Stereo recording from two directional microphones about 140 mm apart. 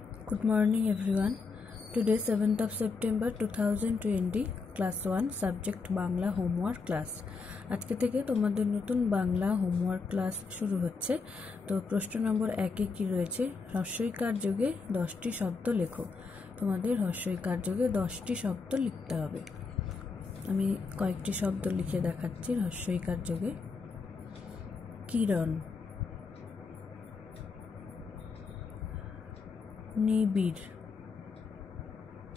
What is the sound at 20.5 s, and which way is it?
A woman's voice, 5° right (ahead or behind).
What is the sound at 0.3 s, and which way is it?
A woman's voice, 10° right (ahead or behind).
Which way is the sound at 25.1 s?
10° right (ahead or behind).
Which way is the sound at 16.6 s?
10° right (ahead or behind).